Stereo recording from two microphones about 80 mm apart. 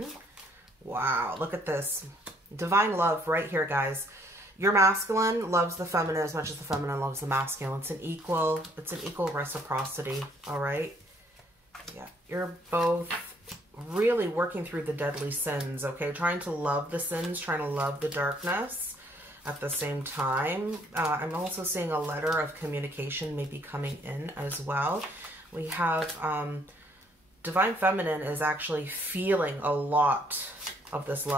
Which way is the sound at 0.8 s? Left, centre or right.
Right.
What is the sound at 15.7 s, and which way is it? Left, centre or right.
Speech, right.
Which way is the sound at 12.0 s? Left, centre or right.
Right.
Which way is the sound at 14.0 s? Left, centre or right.
Right.